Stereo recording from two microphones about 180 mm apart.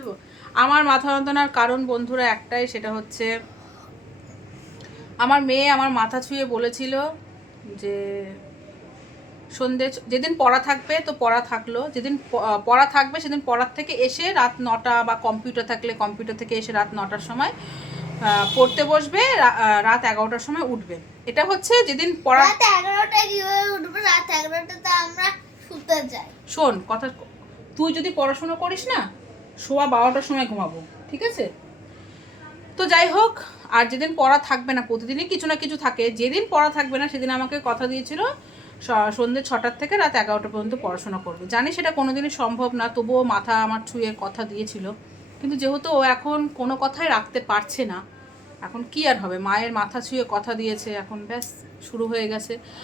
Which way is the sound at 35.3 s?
Centre (ahead or behind).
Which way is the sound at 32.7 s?
5° right (ahead or behind).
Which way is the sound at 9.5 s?
5° right (ahead or behind).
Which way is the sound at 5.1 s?
Centre (ahead or behind).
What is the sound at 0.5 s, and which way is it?
A woman's voice, centre (ahead or behind).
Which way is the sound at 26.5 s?
Centre (ahead or behind).